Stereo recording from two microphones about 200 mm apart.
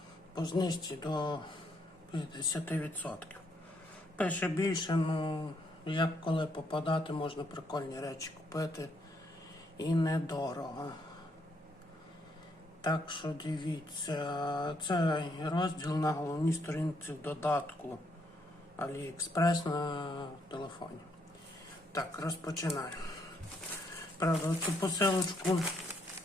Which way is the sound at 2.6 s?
10° left (ahead or behind).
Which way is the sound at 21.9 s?
20° left (ahead or behind).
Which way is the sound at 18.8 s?
15° left (ahead or behind).